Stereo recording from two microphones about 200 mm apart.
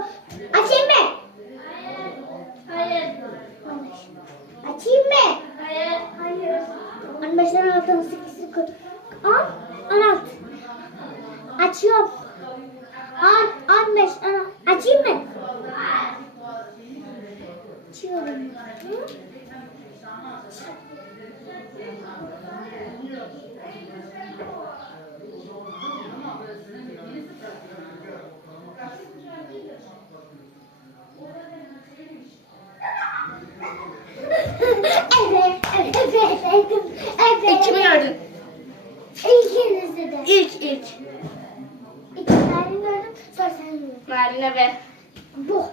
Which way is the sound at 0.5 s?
55° left (ahead or behind).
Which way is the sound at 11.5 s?
55° left (ahead or behind).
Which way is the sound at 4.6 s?
55° left (ahead or behind).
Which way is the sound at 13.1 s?
55° left (ahead or behind).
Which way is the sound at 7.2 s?
55° left (ahead or behind).